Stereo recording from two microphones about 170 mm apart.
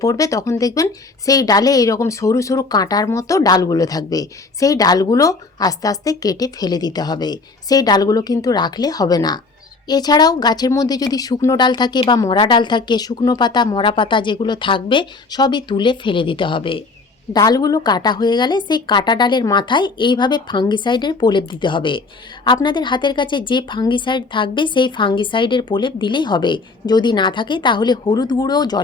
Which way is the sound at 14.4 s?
25° left (ahead or behind).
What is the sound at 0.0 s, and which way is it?
A woman's voice, 20° left (ahead or behind).